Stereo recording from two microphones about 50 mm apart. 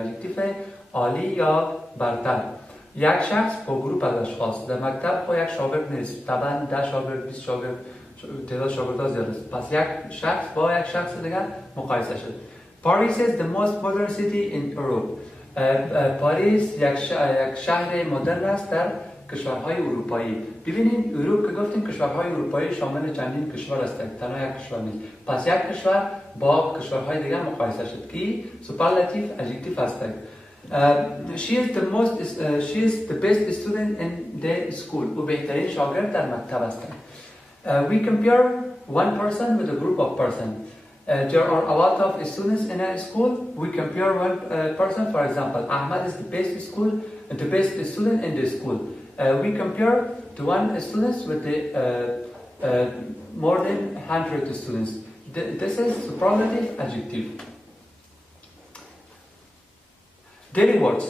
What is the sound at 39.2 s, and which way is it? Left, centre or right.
Speech, left.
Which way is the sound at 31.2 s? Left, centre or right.
Left.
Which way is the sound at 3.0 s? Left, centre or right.
Left.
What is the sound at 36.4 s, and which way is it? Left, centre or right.
Speech, left.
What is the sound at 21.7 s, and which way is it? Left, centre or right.
Speech, left.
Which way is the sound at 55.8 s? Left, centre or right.
Left.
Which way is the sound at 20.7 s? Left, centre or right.
Centre.